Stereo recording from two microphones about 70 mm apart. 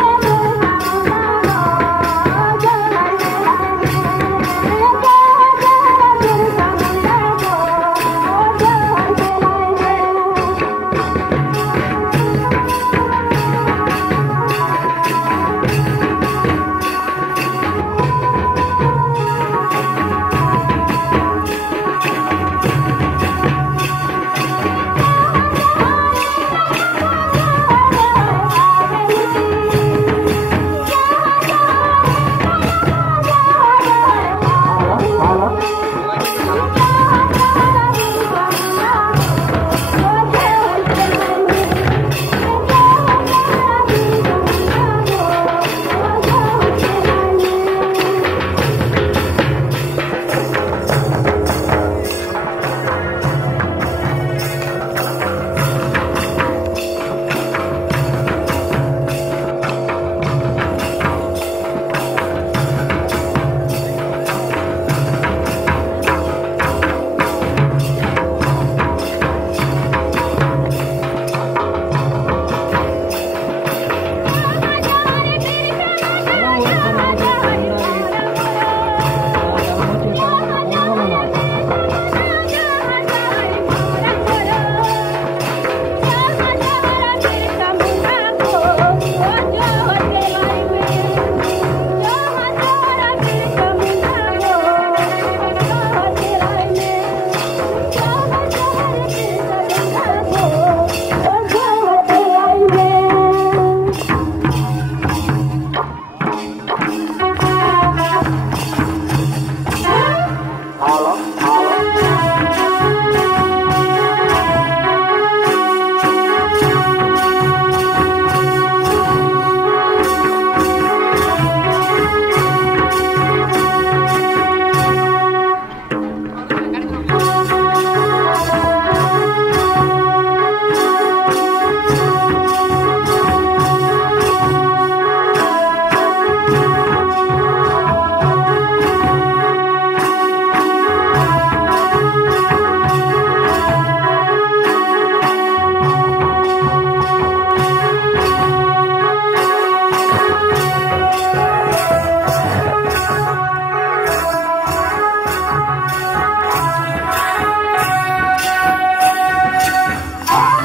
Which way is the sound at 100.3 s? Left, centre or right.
Centre.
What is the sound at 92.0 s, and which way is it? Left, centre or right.
Music, right.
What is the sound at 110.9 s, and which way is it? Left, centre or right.
Music, right.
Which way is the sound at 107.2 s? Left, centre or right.
Right.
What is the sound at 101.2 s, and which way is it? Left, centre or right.
Music, right.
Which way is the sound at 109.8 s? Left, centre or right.
Right.